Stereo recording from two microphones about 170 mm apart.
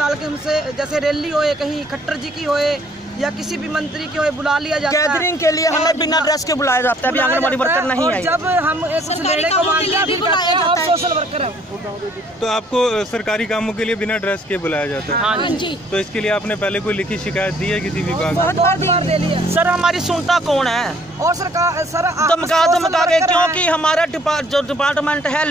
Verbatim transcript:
से जैसे रैली होए, कहीं खट्टर जी की होए या किसी भी मंत्री की होए, बुला लिया जाता है। गैदरिंग के लिए हमें बिना ड्रेस के बुलाया जाता है। अभी आंगनबाड़ी वर्कर नहीं आई। जब हम कुछ लेने को मांगते हैं आप सोशल वर्कर हैं, तो आपको सरकारी कामों के लिए बिना ड्रेस के बुलाया जाता है। हाँ जी। तो इसके लिए आपने पहले कोई लिखित शिकायत दी है किसी विभाग? बहुत बार दे ली है सर। हमारी सुनता कौन है? और सरकार सर धमका धमका के, क्योंकि हमारा जो डिपार्टमेंट है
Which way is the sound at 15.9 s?
5° left (ahead or behind).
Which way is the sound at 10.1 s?
25° left (ahead or behind).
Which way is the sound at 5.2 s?
15° left (ahead or behind).